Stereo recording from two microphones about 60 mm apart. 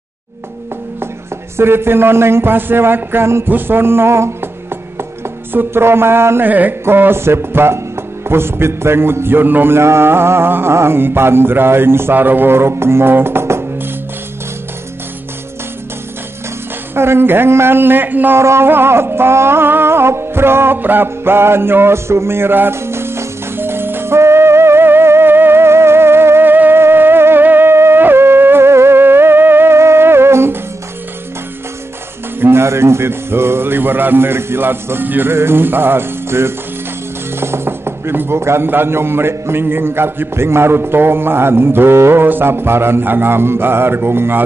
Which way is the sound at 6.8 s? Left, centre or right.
Right.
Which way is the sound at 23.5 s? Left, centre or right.
Right.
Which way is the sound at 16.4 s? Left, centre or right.
Right.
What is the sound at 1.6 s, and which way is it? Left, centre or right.
Speech, right.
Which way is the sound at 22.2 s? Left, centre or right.
Right.